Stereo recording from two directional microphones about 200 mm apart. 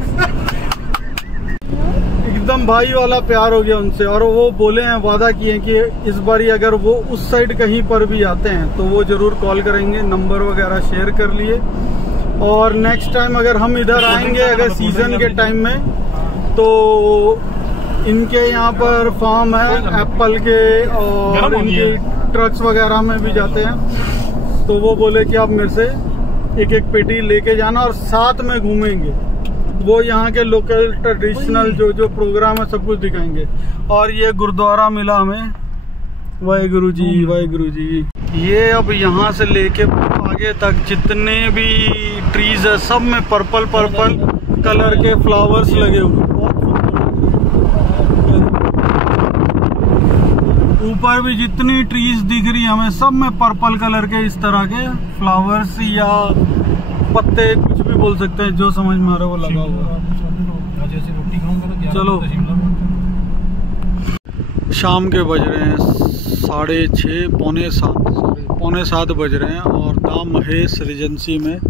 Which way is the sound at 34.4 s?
20° left (ahead or behind).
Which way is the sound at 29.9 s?
15° left (ahead or behind).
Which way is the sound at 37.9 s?
15° left (ahead or behind).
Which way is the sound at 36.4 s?
20° left (ahead or behind).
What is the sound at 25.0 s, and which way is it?
Speech, 20° left (ahead or behind).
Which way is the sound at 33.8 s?
40° left (ahead or behind).